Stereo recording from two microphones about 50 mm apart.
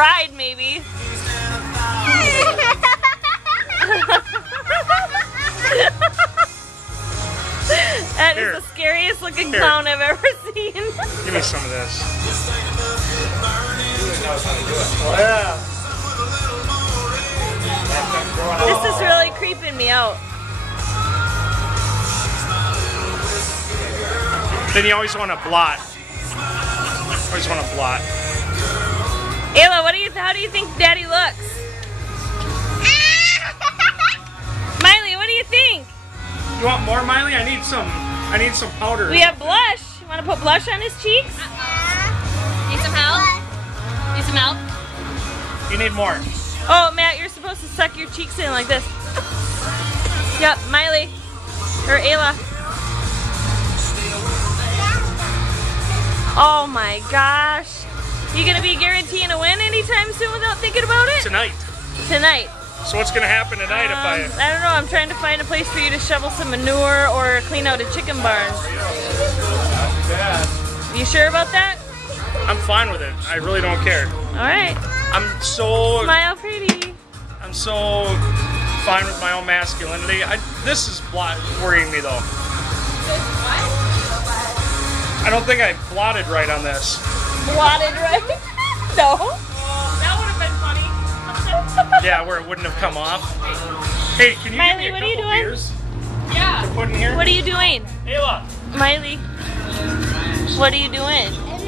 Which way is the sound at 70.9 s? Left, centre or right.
Right.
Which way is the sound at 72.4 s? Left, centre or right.
Centre.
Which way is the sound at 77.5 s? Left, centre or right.
Centre.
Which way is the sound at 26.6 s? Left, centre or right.
Right.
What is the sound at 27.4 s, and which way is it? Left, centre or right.
Speech, centre.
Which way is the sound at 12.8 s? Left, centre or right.
Right.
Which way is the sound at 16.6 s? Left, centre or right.
Right.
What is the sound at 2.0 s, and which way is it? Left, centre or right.
Music, centre.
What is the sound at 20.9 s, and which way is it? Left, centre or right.
Music, right.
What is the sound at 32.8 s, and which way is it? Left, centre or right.
Music, centre.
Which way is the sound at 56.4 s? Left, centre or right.
Right.